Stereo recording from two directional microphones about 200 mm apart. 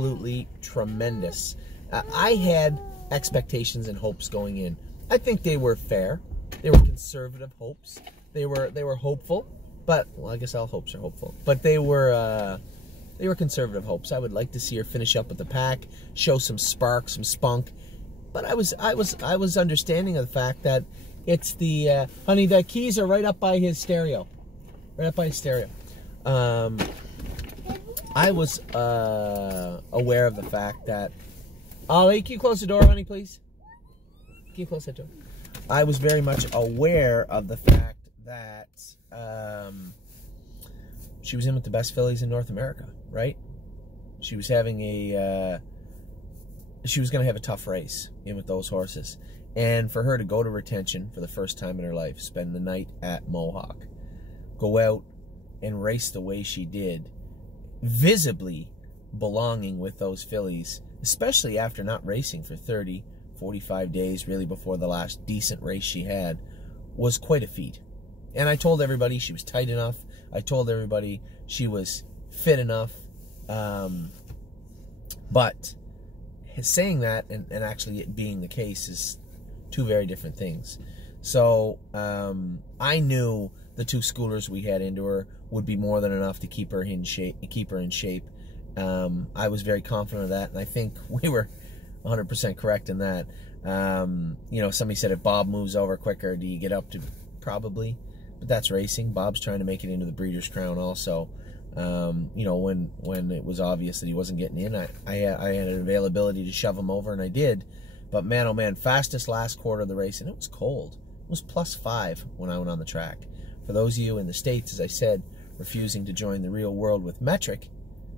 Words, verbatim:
absolutely tremendous. Uh, I had expectations and hopes going in. I think they were fair. They were conservative hopes. They were they were hopeful, but well, I guess all hopes are hopeful. But they were uh, they were conservative hopes. I would like to see her finish up with the pack, show some spark, some spunk. But I was I was I was understanding of the fact that it's the uh, honey. The keys are right up by his stereo, right up by his stereo. Um, I was uh, aware of the fact that. Ollie, can you close the door, honey, please? Can you close that door? I was very much aware of the fact that um, she was in with the best fillies in North America, right? She was having a, uh, she was going to have a tough race in with those horses. And for her to go to retention for the first time in her life, spend the night at Mohawk, go out and race the way she did, visibly belonging with those fillies, especially after not racing for thirty, forty-five days, really before the last decent race she had, was quite a feat. And I told everybody she was tight enough. I told everybody she was fit enough. Um, but saying that and, and actually it being the case is two very different things. So um, I knew the two schoolers we had into her would be more than enough to keep her in shape. Keep her in shape. Um, I was very confident of that, and I think we were one hundred percent correct in that. Um, you know, somebody said if Bob moves over quicker, do you get up to? Probably, but that's racing. Bob's trying to make it into the Breeders' Crown also. Um, you know, when when it was obvious that he wasn't getting in, I, I, I had an availability to shove him over, and I did. But man, oh man, fastest last quarter of the race, and it was cold. It was plus five when I went on the track. For those of you in the States, as I said, refusing to join the real world with metric,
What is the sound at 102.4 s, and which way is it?
Speech, 15° left (ahead or behind).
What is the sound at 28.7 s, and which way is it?
Speech, 10° left (ahead or behind).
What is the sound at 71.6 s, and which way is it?
Speech, 15° left (ahead or behind).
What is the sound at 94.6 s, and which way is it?
Speech, 15° left (ahead or behind).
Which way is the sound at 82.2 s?
15° left (ahead or behind).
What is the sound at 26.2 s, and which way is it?
Speech, 15° left (ahead or behind).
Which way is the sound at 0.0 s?
15° left (ahead or behind).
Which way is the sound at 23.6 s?
Centre (ahead or behind).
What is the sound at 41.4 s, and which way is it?
Speech, 15° left (ahead or behind).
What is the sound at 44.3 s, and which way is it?
Speech, 15° left (ahead or behind).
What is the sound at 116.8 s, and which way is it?
Speech, 15° left (ahead or behind).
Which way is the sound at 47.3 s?
15° left (ahead or behind).